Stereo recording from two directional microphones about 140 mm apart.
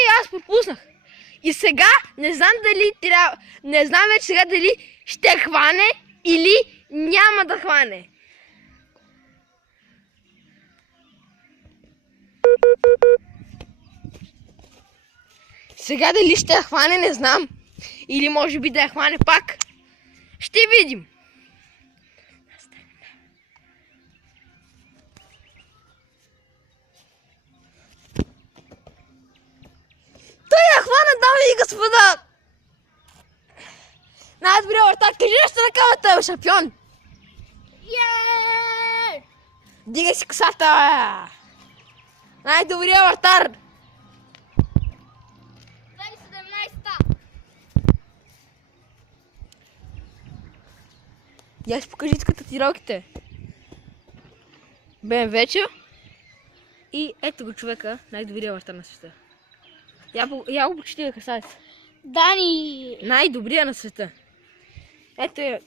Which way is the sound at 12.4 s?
90° right.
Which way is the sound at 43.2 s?
15° right (ahead or behind).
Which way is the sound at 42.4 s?
20° right (ahead or behind).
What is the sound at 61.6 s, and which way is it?
A child's voice, 35° left (ahead or behind).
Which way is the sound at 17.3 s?
25° left (ahead or behind).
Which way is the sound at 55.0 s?
15° right (ahead or behind).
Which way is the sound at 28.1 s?
55° right (ahead or behind).